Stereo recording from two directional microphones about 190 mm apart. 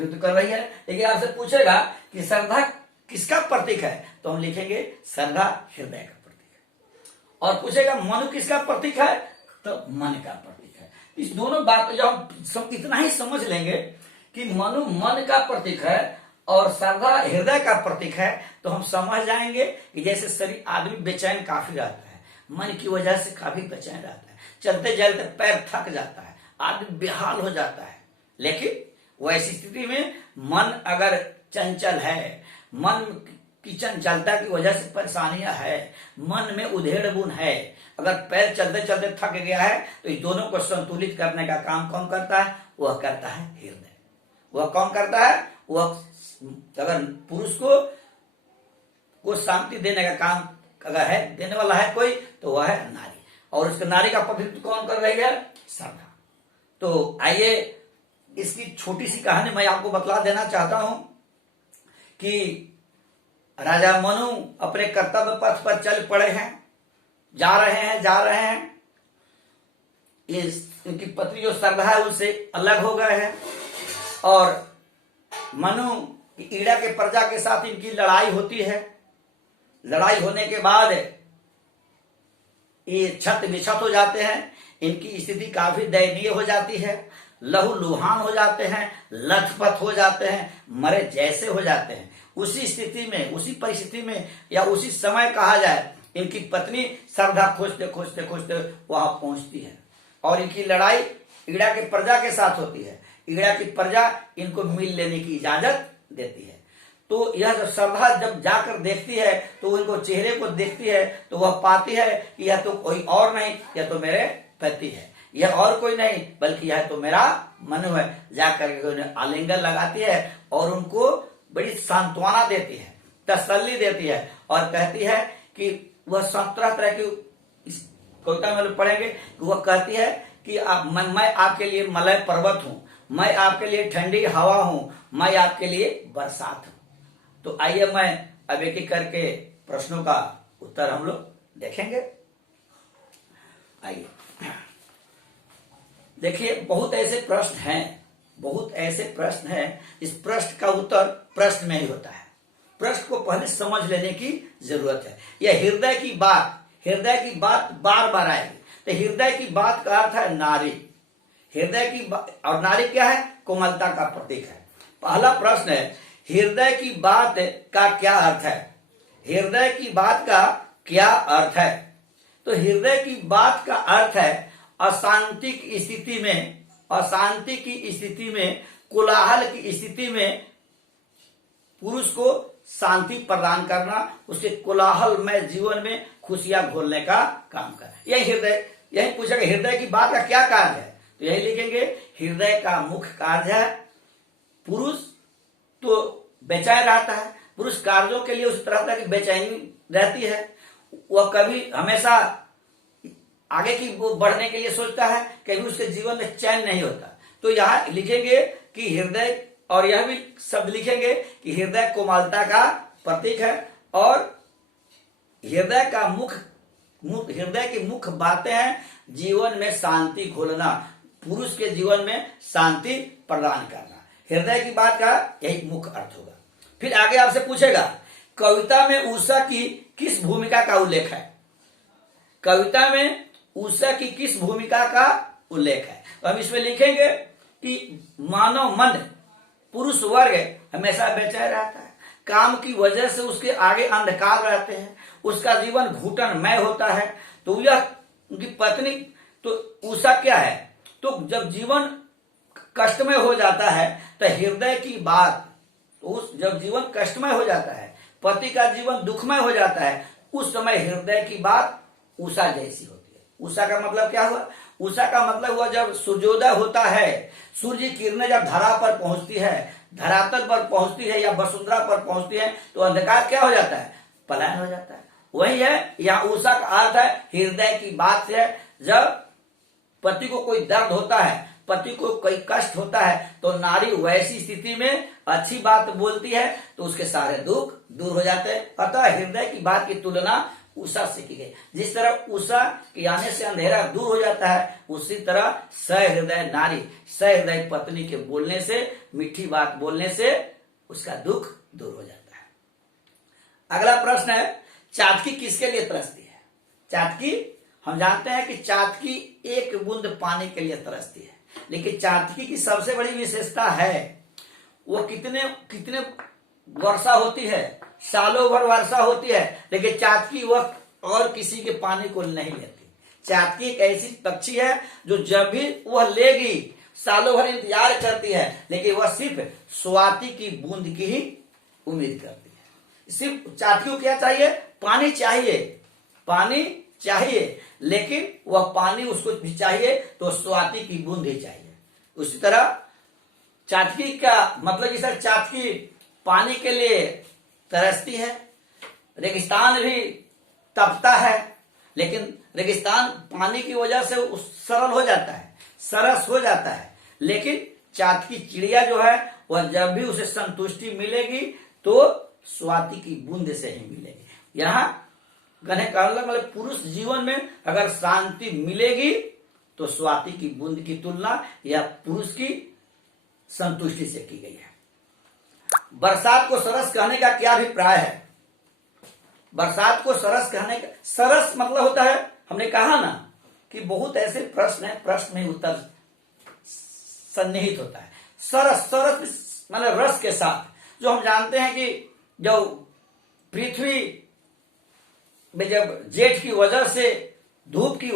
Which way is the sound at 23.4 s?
10° right (ahead or behind).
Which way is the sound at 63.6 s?
5° right (ahead or behind).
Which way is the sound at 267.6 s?
15° right (ahead or behind).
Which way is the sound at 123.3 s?
10° right (ahead or behind).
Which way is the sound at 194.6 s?
10° right (ahead or behind).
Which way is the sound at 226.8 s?
Centre (ahead or behind).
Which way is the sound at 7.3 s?
5° right (ahead or behind).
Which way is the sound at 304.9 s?
5° right (ahead or behind).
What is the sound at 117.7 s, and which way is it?
Speech, 10° right (ahead or behind).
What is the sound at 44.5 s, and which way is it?
Speech, 10° right (ahead or behind).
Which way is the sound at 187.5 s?
10° right (ahead or behind).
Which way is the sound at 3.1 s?
5° right (ahead or behind).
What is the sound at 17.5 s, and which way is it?
Speech, centre (ahead or behind).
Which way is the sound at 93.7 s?
5° right (ahead or behind).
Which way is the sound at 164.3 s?
10° right (ahead or behind).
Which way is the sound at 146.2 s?
10° right (ahead or behind).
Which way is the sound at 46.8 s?
10° right (ahead or behind).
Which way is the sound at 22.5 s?
10° right (ahead or behind).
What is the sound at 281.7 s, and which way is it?
Speech, 10° right (ahead or behind).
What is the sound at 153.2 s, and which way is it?
Speech, 10° right (ahead or behind).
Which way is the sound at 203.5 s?
5° right (ahead or behind).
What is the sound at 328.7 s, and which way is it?
Speech, 15° right (ahead or behind).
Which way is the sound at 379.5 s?
10° right (ahead or behind).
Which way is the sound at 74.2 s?
5° right (ahead or behind).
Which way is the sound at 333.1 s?
15° right (ahead or behind).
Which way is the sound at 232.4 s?
5° right (ahead or behind).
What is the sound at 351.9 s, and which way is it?
Speech, 5° right (ahead or behind).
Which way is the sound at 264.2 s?
10° right (ahead or behind).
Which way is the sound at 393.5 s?
10° right (ahead or behind).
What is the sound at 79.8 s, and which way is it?
Speech, 10° right (ahead or behind).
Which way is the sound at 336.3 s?
10° right (ahead or behind).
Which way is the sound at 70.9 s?
5° right (ahead or behind).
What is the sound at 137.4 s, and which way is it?
Speech, 10° right (ahead or behind).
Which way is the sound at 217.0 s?
5° right (ahead or behind).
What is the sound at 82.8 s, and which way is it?
Speech, 10° right (ahead or behind).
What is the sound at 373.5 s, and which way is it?
Speech, 10° right (ahead or behind).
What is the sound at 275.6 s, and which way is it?
Speech, 10° right (ahead or behind).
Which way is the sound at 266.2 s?
Centre (ahead or behind).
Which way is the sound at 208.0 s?
5° right (ahead or behind).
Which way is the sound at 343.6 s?
5° right (ahead or behind).